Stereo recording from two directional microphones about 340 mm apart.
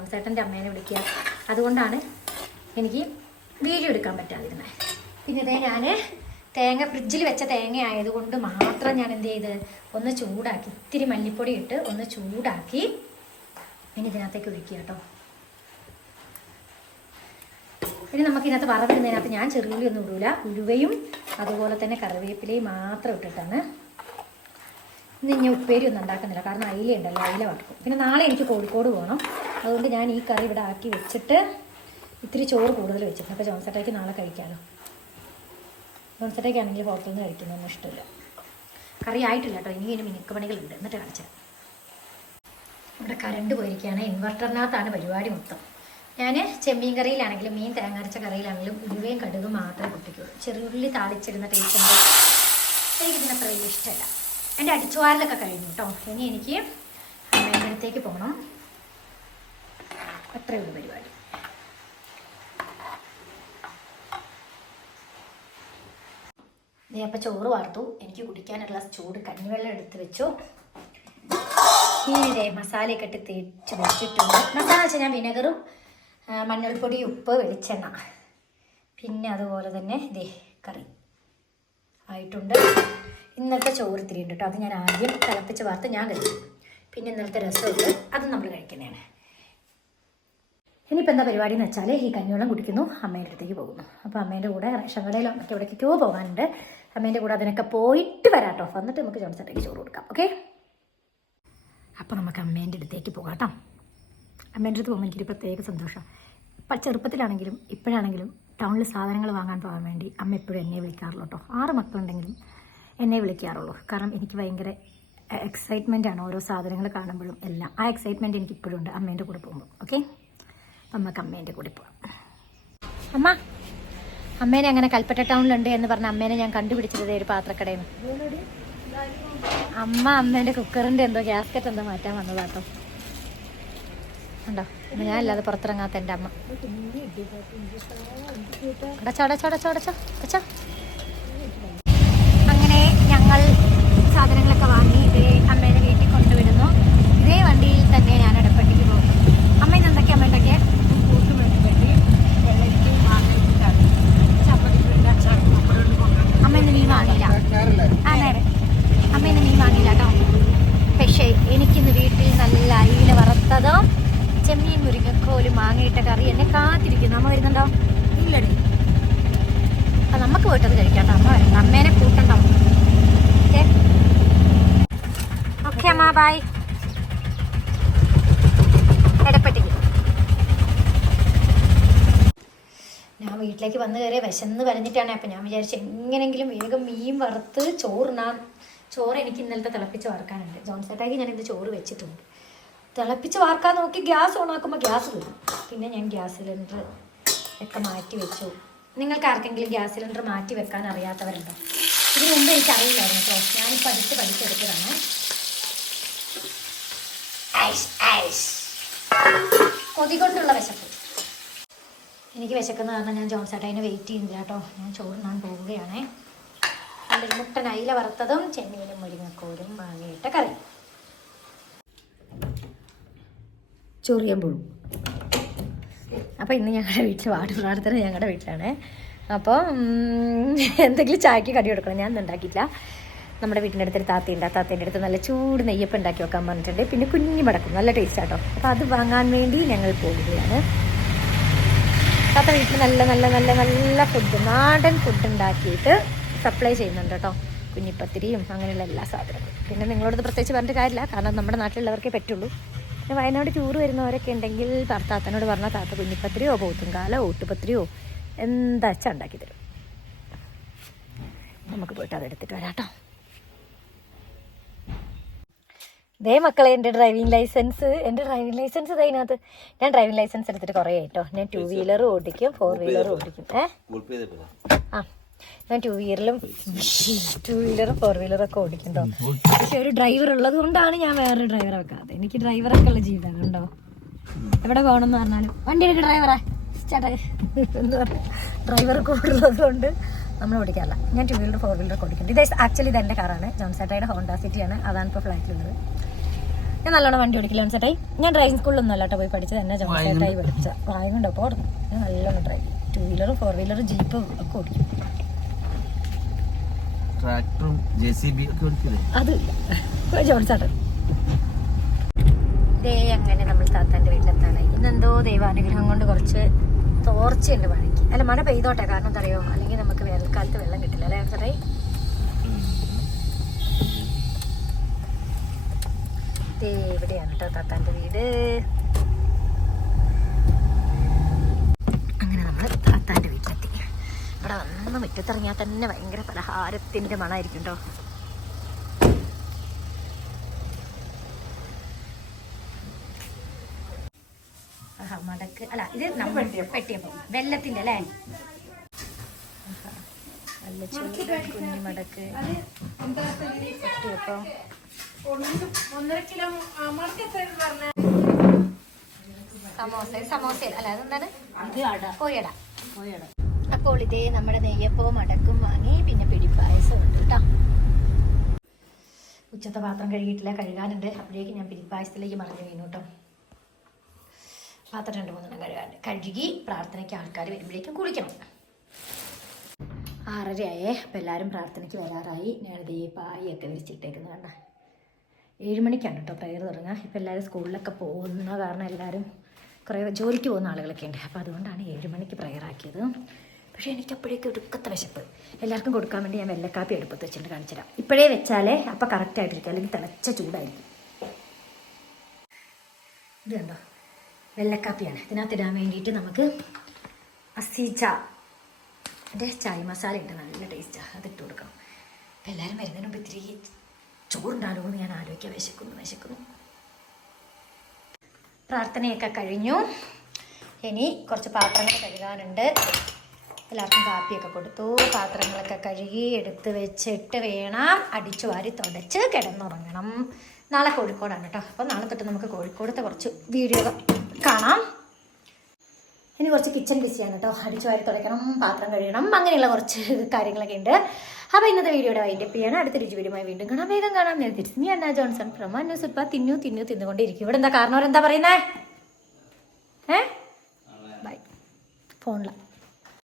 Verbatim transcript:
തോമസേട്ടൻ്റെ അമ്മേനെ വിളിക്കുക. അതുകൊണ്ടാണ് എനിക്ക് വീഡിയോ എടുക്കാൻ പറ്റാതിരുന്നത്. പിന്നെ ഇതേ ഞാൻ തേങ്ങ ഫ്രിഡ്ജിൽ വെച്ച തേങ്ങ ആയതുകൊണ്ട് മാത്രം ഞാൻ എന്ത് ചെയ്ത് ഒന്ന് ചൂടാക്കി, ഇത്തിരി മല്ലിപ്പൊടി ഇട്ട് ഒന്ന് ചൂടാക്കി ഇനി ഇതിനകത്തേക്ക് ഒഴിക്കുക കേട്ടോ. ഇനി നമുക്കിതിനകത്ത് വറവിടുന്നതിനകത്ത് ഞാൻ ചെറുള്ളി ഒന്നും ഇടൂല, ഉലുവയും അതുപോലെ തന്നെ കറിവേപ്പിലയും മാത്രം ഇട്ടിട്ടാണ്. ഇന്ന് ഇനി ഉപ്പേരി ഒന്നും ഉണ്ടാക്കുന്നില്ല, കാരണം അയില ഉണ്ടല്ലോ, അയില വറക്കും. പിന്നെ നാളെ എനിക്ക് കോഴിക്കോട് പോകണം, അതുകൊണ്ട് ഞാൻ ഈ കറി ഇവിടെ ആക്കി വെച്ചിട്ട് ഇത്തിരി ചോറ് കൂടുതൽ വെച്ചിട്ടുണ്ട്. അപ്പോൾ ജോൺസേട്ടയ്ക്ക് നാളെ കഴിക്കാമല്ലോ. ജോൺസേട്ടയ്ക്കാണെങ്കിൽ ഹോട്ടലിൽ നിന്ന് കഴിക്കുന്നതൊന്നും ഇഷ്ടമില്ല. കറി ആയിട്ടില്ല കേട്ടോ, ഇനി ഇനി മിനുക്ക് പണികളുണ്ട്, എന്നിട്ട് കാണിച്ചത്. ഇവിടെ കറണ്ട് പോയിരിക്കുകയാണ്, ഇൻവെർട്ടറിനകത്താണ് പരിപാടി മൊത്തം. ഞാൻ ചെമ്മീൻ കറിയിലാണെങ്കിലും മീൻ തേങ്ങ അരച്ച കറിയിലാണെങ്കിലും ഉലുവയും കടുകും മാത്രമേ പൊട്ടിക്കുള്ളൂ. ചെറുള്ളി താളിച്ചിടുന്ന ടേസ്റ്റ് ഉണ്ട്, എനിക്കിതിന് അത്ര വലിയ ഇഷ്ടമല്ല. എൻ്റെ അടിച്ചുവാരലൊക്കെ കഴിഞ്ഞു കേട്ടോ. ഇനി എനിക്ക് അമ്മയുടെ അടുത്തേക്ക് പോകണം, അത്രയേ ഉള്ളൂ പരിപാടി. അപ്പം ചോറ് വാർത്തു, എനിക്ക് കുടിക്കാനുള്ള ചൂട് കഞ്ഞിവെള്ളം എടുത്ത് വെച്ചു. ഇനി മസാലയൊക്കെ ഇട്ട് തേച്ച് വെച്ചിട്ടുണ്ട്. മസാല വെച്ചാൽ ഞാൻ വിനെഗറും മഞ്ഞൾപ്പൊടി, ഉപ്പ്, വെളിച്ചെണ്ണ, പിന്നെ അതുപോലെ തന്നെ ഇതേ കറി ആയിട്ടുണ്ട്. ഇന്നലത്തെ ചോറ് ഇത്തിരി ഉണ്ട് കേട്ടോ, അത് ഞാൻ ആദ്യം തിളപ്പിച്ച് വാർത്ത് ഞാൻ കഴിച്ചു. പിന്നെ ഇന്നലത്തെ രസമുണ്ട്, അത് നമ്മൾ കഴിക്കുന്നതാണ്. ഇനിയിപ്പോൾ എന്താ പരിപാടി എന്ന് വെച്ചാൽ ഈ കഞ്ഞിവെള്ളം കുടിക്കുന്നു, അമ്മേൻ്റെ അടുത്തേക്ക് പോകുന്നു. അപ്പോൾ അമ്മേൻ്റെ കൂടെ റേഷൻ കടയിലോ അമ്മയ്ക്ക് എവിടേക്കോ പോകാനുണ്ട്. അമ്മേൻ്റെ കൂടെ അതിനൊക്കെ പോയിട്ട് വരാം കേട്ടോ. വന്നിട്ട് നമുക്ക് ജോൺസേട്ടയ്ക്ക് ചോറ് കൊടുക്കാം. ഓക്കെ, അപ്പോൾ നമുക്ക് അമ്മേൻ്റെ അടുത്തേക്ക് പോകാം കേട്ടോ. അമ്മേൻ്റെ അടുത്ത് പോകുമ്പോൾ എനിക്കൊരു പ്രത്യേക സന്തോഷം. ഇപ്പം ചെറുപ്പത്തിലാണെങ്കിലും ഇപ്പോഴാണെങ്കിലും ടൗണിൽ സാധനങ്ങൾ വാങ്ങാൻ പോകാൻ വേണ്ടി അമ്മ എപ്പോഴും എന്നെ വിളിക്കാറുള്ളൂ കേട്ടോ. ആറ് മക്കളുണ്ടെങ്കിലും എന്നെ വിളിക്കാറുള്ളൂ. കാരണം എനിക്ക് ഭയങ്കര എക്സൈറ്റ്മെൻ്റ് ആണ് ഓരോ സാധനങ്ങൾ കാണുമ്പോഴും എല്ലാം. ആ എക്സൈറ്റ്മെൻറ്റ് എനിക്ക് ഇപ്പോഴും ഉണ്ട് അമ്മേൻ്റെ കൂടെ പോകുമ്പോൾ. ഓക്കെ, നമുക്ക് അമ്മേൻ്റെ കൂടെ പോവാം. അമ്മ, അമ്മേനെ അങ്ങനെ കൽപ്പറ്റ ടൗണിലുണ്ട് എന്ന് പറഞ്ഞ അമ്മേനെ ഞാൻ കണ്ടുപിടിച്ചത് ഒരു പാത്രക്കടയിൽ നിന്ന്. അമ്മ അമ്മേൻ്റെ കുക്കറിൻ്റെ എന്തോ ഗ്യാസ്കറ്റ് എന്തോ മാറ്റാൻ വന്നതാട്ടോ. ഉണ്ടോ, ഞാനല്ലാതെ പുറത്തിറങ്ങാത്ത എൻ്റെ അമ്മ. അടച്ചോ അടച്ചോ അടച്ചോ അടച്ചോ അടച്ചോ. അങ്ങനെ ഞങ്ങൾ സാധനങ്ങളൊക്കെ വാങ്ങി ഇതേ അമ്മേനെ വീട്ടിൽ കൊണ്ടുവിടുന്നു. ഇതേ വണ്ടിയിൽ തന്നെ ഞാൻ ഇടപ്പള്ളിക്ക് പോകുന്നു. അമ്മ ഇന്ന് എന്തൊക്കെയാ അമ്മ ഉണ്ടാക്കിയ? അമ്മ ഇന്ന് മീൻ വാങ്ങിയില്ല. ആ നേരെ അമ്മ ഇന്ന് മീൻ വാങ്ങിയില്ല കേട്ടോ. പക്ഷേ എനിക്കിന്ന് വീട്ടിൽ നല്ല അയില വറുത്തതും ചെമ്മീൻ മുരിങ്ങക്കോലും മാങ്ങയിട്ട കറി എന്നെ കാത്തിരിക്കുന്നു. അമ്മ വരുന്നുണ്ടോ? ഇല്ലടി. അപ്പം നമുക്ക് പോയിട്ടത് കഴിക്കാം കേട്ടോ. അമ്മ വരുന്നുണ്ട്, അമ്മേനെ കൂട്ടണ്ടോ? ഓക്കെ ഓക്കെ അമ്മ, ബൈ. എടപ്പട്ടിക്ക് ഞാൻ വീട്ടിലേക്ക് വന്ന് കയറിയ വിശന്ന് വരഞ്ഞിട്ടാണ്. അപ്പം ഞാൻ വിചാരിച്ചു എങ്ങനെങ്കിലും വേഗം മീൻ വറുത്ത് ചോറിനാൻ. ചോറ് എനിക്ക് ഇന്നലത്തെ തിളപ്പിച്ച് വറുക്കാനുണ്ട്. ജോൺസേട്ടാക്കി ഞാൻ ഇത് ചോറ് വെച്ചിട്ടുണ്ട്. തിളപ്പിച്ച് വാർക്കാൻ നോക്കി ഗ്യാസ് ഓണാക്കുമ്പോൾ ഗ്യാസ് വരും. പിന്നെ ഞാൻ ഗ്യാസ് സിലിണ്ടർ ഒക്കെ മാറ്റി വെച്ചു. നിങ്ങൾക്ക് ആർക്കെങ്കിലും ഗ്യാസ് സിലിണ്ടർ മാറ്റി വെക്കാൻ അറിയാത്തവരുണ്ടോ? ഇതിന് മുമ്പ് എനിക്കറിയില്ലായിരുന്നു കേട്ടോ. ഞാൻ പഠിച്ച് പഠിച്ചെടുത്തതാണ്. കൊതി കൊണ്ടുള്ള വിശപ്പ്. എനിക്ക് വിശക്കുന്ന കാരണം ഞാൻ ജോൺസേട്ടനെ വെയിറ്റ് ചെയ്യുന്നില്ല കേട്ടോ. ഞാൻ ചോറിനാൻ പോവുകയാണേ. നല്ലൊരു മുട്ടൻ അയില വറുത്തതും ചെമ്മീനും മുരിങ്ങക്കോലും മാങ്ങയിട്ട കറി. ചൊറിയാൻ പോകും. അപ്പോൾ ഇന്ന് ഞങ്ങളുടെ വീട്ടിൽ വാട്ടുപ്രാർത്ഥന ഞങ്ങളുടെ വീട്ടിലാണ്. അപ്പോൾ എന്തെങ്കിലും ചായക്ക് കടി കൊടുക്കണം. ഞാൻ ഒന്നും ഉണ്ടാക്കിയില്ല. നമ്മുടെ വീട്ടിൻ്റെ അടുത്തൊരു താത്തയുണ്ട്. ആ താത്തേൻ്റെ അടുത്ത് നല്ല ചൂട് നെയ്യപ്പം ഉണ്ടാക്കി വെക്കാൻ പറഞ്ഞിട്ടുണ്ട്. പിന്നെ കുഞ്ഞു മടക്കും, നല്ല ടേസ്റ്റ് ആട്ടോ. അപ്പോൾ അത് വാങ്ങാൻ വേണ്ടി ഞങ്ങൾ പോകുകയാണ്. താത്ത വീട്ടിൽ നല്ല നല്ല നല്ല നല്ല ഫുഡ്, നാടൻ ഫുഡ് ഉണ്ടാക്കിയിട്ട് സപ്ലൈ ചെയ്യുന്നുണ്ട് കേട്ടോ. കുഞ്ഞിപ്പത്തിരിയും അങ്ങനെയുള്ള എല്ലാ സാധനങ്ങളും. പിന്നെ നിങ്ങളോട് പ്രത്യേകിച്ച് പറഞ്ഞിട്ട് കാര്യമില്ല, കാരണം നമ്മുടെ നാട്ടിലുള്ളവർക്കേ പറ്റുള്ളൂ. പിന്നെ വയനാട് ടൂർ വരുന്നവരൊക്കെ ഉണ്ടെങ്കിൽ താത്തനോട് പറഞ്ഞാൽ താത്ത കുഞ്ഞിപ്പത്തിരിയോ പോത്തുംകാലോ ഊട്ടുപത്തിരിയോ എന്താ വെച്ചാൽ ഉണ്ടാക്കി തരും. നമുക്ക് പോയിട്ട് അതെടുത്തിട്ട് വരാം കേട്ടോ. ദേ മക്കളെ, എൻ്റെ ഡ്രൈവിംഗ് ലൈസൻസ് എൻ്റെ ഡ്രൈവിംഗ് ലൈസൻസ് ഇതിനകത്ത്. ഞാൻ ഡ്രൈവിംഗ് ലൈസൻസ് എടുത്തിട്ട് കുറേ ആയിട്ടോ. ഞാൻ ടു വീലർ ഓടിക്കും, ഫോർ വീലർ ഓടിക്കും. ഏഹ് ആ ഞാൻ ടു വീലറും ടു വീലറും ഫോർ വീലറും ഒക്കെ ഓടിക്കണ്ടോ. പക്ഷെ ഒരു ഡ്രൈവർ ഉള്ളത് കൊണ്ടാണ് ഞാൻ വേറൊരു ഡ്രൈവറെ വെക്കാതെ. എനിക്ക് ഡ്രൈവറൊക്കെ ഉള്ള ജീവിതം ഉണ്ടോ. എവിടെ പോകണമെന്ന് പറഞ്ഞാലും വണ്ടി എടുക്കുക ഡ്രൈവറെ ചേട്ടാ എന്ന് പറഞ്ഞാൽ ഡ്രൈവറൊക്കെ ഉള്ളത് കൊണ്ട് നമ്മൾ ഓടിക്കാറില്ല. ഞാൻ ടു വീലർ ഫോർ വീലറൊക്കെ ഓടിക്കുന്നുണ്ട്. ഇത് ആക്ച്വലി ഇത് എൻ്റെ കാറാണ്, ജോൺസേട്ടയുടെ ഹോണ്ട സിറ്റിയാണ്. അതാണ് ഇപ്പോൾ ഫ്ലാറ്റിലുള്ളത്. ഞാൻ നല്ലോണം വണ്ടി ഓടിക്കില്ല ജോൺസേട്ടായി. ഞാൻ ഡ്രൈവിംഗ് സ്കൂളിലൊന്നും അല്ലാട്ടോ പോയി പഠിച്ചത്, എന്നെ ജോൺസേട്ടായി പഠിച്ച വായുണ്ടോ അപ്പോൾ ഞാൻ നല്ലോണം ഡ്രൈവ് ചെയ്യും. ടു വീലറും ഫോർ വീലറും ജീപ്പും ഒക്കെ ഓടിക്കും. അത് ജോൺസേട്ടൻ. ദേ അങ്ങനെ നമ്മൾ താത്താൻ്റെ വീട്ടിലെത്താനായി. ഇന്നെന്തോ ദൈവാനുഗ്രഹം കൊണ്ട് കുറച്ച് തോർച്ചയുണ്ട് മഴയ്ക്ക്. അല്ല മഴ പെയ്തോട്ടെ, കാരണം എന്താ അറിയോ, അല്ലെങ്കിൽ നമുക്ക് വേനൽക്കാലത്ത് വെള്ളം കിട്ടില്ല അല്ലേ സാറേ. ദേ ഇവിടെയാണ് കേട്ടോ താത്താൻ്റെ വീട്. അങ്ങനെ നമ്മൾ താത്താൻ്റെ വീട്ടിലെത്തി. ഇവിടെ വന്ന് മുറ്റത്തിറങ്ങിയാൽ തന്നെ ഭയങ്കര പലഹാരത്തിൻ്റെ മണമായിരിക്കും കേട്ടോ. മടക്ക് അല്ല, ഇത് പെട്ടിയപ്പം വെല്ലത്തിന്റെ അല്ലേ. നല്ല ചൂട് കുഞ്ഞു മടക്ക് പെട്ടിയപ്പം. സമോസ സമോസ അല്ല അതെന്താണ് കോയട കോയട. അപ്പോൾ ഇതേ നമ്മുടെ നെയ്യപ്പവും മടക്കും വാങ്ങി, പിന്നെ പിടിപ്പായസം ഉണ്ട് കേട്ടോ. ഉച്ചത്തെ പാത്രം കഴുകിയിട്ടില്ല, കഴുകാനുണ്ട്. അപ്പോഴേക്ക് ഞാൻ പിടിപ്പായസത്തിലേക്ക് മറിഞ്ഞു വീണു കേട്ടോ. പാത്രം രണ്ട് മൂന്നെണ്ണം കഴുകാണ്ട് കഴുകി പ്രാർത്ഥനയ്ക്ക് ആൾക്കാർ വരുമ്പോഴേക്കും കുളിക്കണം. ആറരയായേ. അപ്പോൾ എല്ലാവരും പ്രാർത്ഥനയ്ക്ക് വരാറായി. ഞാനിത് ഈ പായൊക്കെ വിരിച്ചിട്ടേക്കുന്നത് കണ്ട. ഏഴ് മണിക്കാണ് കേട്ടോ പ്രയർ തുടങ്ങുക. ഇപ്പോൾ എല്ലാവരും സ്കൂളിലൊക്കെ പോകുന്ന കാരണം എല്ലാവരും കുറേ ജോലിക്ക് പോകുന്ന ആളുകളൊക്കെ ഉണ്ട്. അപ്പോൾ അതുകൊണ്ടാണ് ഏഴ് മണിക്ക് പ്രയർ ആക്കിയത്. പക്ഷേ എനിക്കപ്പോഴേക്കും ഒടുക്കത്തെ വിശപ്പ്. എല്ലാവർക്കും കൊടുക്കാൻ വേണ്ടി ഞാൻ വെള്ളക്കാപ്പി എടുപ്പത്ത് വെച്ചിട്ട് കാണിച്ചു തരാം. ഇപ്പോഴേ വെച്ചാലേ അപ്പം കറക്റ്റായിട്ടിരിക്കും, അല്ലെങ്കിൽ തിളച്ച ചൂടായിരിക്കും. ഇത് കണ്ടോ, വെള്ളക്കാപ്പിയാണ്. ഇതിനകത്തിടാൻ വേണ്ടിയിട്ട് നമുക്ക് അസീച്ച എൻ്റെ ചായ മസാല ഉണ്ട്, നല്ല ടേസ്റ്റാണ്. അതിട്ട് കൊടുക്കണം. അപ്പം എല്ലാവരും വരുന്നതിന് മുമ്പ് ഇത്തിരി ചോറുണ്ടാകുമോ എന്ന് ഞാൻ ആലോചിക്കാൻ വിശക്കുന്നു വിശക്കുന്നു പ്രാർത്ഥനയൊക്കെ കഴിഞ്ഞു. ഇനി കുറച്ച് പാത്രങ്ങൾ കഴുകാനുണ്ട്. എല്ലാവർക്കും കാപ്പിയൊക്കെ കൊടുത്തു. പാത്രങ്ങളൊക്കെ കഴുകി എടുത്ത് വെച്ചിട്ട് വേണം അടിച്ചു വാരി തുടച്ച് കിടന്നുറങ്ങണം. നാളെ കോഴിക്കോടാണ് കേട്ടോ. അപ്പോൾ നാളെ തൊട്ട് നമുക്ക് കോഴിക്കോടത്തെ കുറച്ച് വീഡിയോ കാണാം. ഇനി കുറച്ച് കിച്ചൺ ബിസിയാണ് കേട്ടോ. അടിച്ചു വാരി തുടയ്ക്കണം, പാത്രം കഴുകണം, അങ്ങനെയുള്ള കുറച്ച് കാര്യങ്ങളൊക്കെ ഉണ്ട്. അപ്പോൾ ഇന്നത്തെ വീഡിയോയുടെ വൈൻഡപ്പ് ചെയ്യാണ്. അടുത്ത രുചി വീഡിയോയുമായി വീണ്ടും കാണാം. വേഗം കാണാം. ഞാൻ തിരിച്ചു ഞാൻ അന്ന ജോൺസൺ ഫ്രം ന്യൂസ്. ഇപ്പം തിന്നു തിന്നു തിന്നുകൊണ്ടിരിക്കും. ഇവിടെ എന്താ കാരണം, എന്താ പറയുന്നേ? ഏ ബൈ ഫോണിലാണ്.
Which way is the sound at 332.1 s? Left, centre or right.
Centre.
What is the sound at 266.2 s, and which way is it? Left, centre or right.
A woman's voice, centre.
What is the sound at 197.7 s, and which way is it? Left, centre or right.
A woman's voice, centre.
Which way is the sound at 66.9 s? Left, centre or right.
Centre.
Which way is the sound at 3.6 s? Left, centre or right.
Centre.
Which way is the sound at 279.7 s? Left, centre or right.
Left.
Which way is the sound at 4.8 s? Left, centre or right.
Centre.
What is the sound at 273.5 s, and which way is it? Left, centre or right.
A woman's voice, centre.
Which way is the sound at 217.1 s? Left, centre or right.
Centre.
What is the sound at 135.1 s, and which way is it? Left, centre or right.
A woman's voice, centre.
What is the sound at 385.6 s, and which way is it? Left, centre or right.
A woman's voice, centre.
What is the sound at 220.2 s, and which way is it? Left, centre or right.
A woman's voice, centre.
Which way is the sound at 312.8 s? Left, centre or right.
Centre.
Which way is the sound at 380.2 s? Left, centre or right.
Centre.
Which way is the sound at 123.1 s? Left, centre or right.
Centre.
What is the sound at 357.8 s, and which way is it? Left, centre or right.
Music, centre.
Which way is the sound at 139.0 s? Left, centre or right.
Centre.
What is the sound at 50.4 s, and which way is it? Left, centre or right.
A woman's voice, centre.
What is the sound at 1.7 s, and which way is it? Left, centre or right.
Stir, centre.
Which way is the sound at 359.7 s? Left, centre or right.
Centre.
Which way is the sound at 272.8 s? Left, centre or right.
Centre.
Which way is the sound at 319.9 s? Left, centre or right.
Centre.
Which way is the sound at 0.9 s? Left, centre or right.
Centre.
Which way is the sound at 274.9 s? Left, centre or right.
Centre.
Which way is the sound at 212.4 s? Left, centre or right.
Centre.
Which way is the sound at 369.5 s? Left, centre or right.
Centre.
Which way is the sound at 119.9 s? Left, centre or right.
Centre.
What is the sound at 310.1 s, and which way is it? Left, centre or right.
Speech, centre.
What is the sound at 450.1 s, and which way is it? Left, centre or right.
A woman's voice, centre.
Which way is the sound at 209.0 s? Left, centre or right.
Centre.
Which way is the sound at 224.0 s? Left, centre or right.
Centre.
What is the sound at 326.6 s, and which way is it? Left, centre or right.
Speech, centre.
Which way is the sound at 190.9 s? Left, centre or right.
Centre.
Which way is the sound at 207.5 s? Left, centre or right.
Centre.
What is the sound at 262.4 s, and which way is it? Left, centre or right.
A woman's voice, centre.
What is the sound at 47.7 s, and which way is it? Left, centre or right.
A woman's voice, centre.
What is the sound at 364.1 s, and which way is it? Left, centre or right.
Speech, centre.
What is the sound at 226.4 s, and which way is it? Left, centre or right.
A woman's voice, centre.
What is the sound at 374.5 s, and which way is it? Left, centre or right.
A woman's voice, centre.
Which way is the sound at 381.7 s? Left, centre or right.
Centre.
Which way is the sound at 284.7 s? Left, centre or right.
Centre.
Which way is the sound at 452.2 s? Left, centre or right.
Centre.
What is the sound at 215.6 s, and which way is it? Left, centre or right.
A woman's voice, centre.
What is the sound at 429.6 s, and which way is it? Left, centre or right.
A woman's voice, centre.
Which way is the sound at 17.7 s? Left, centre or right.
Centre.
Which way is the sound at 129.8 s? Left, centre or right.
Centre.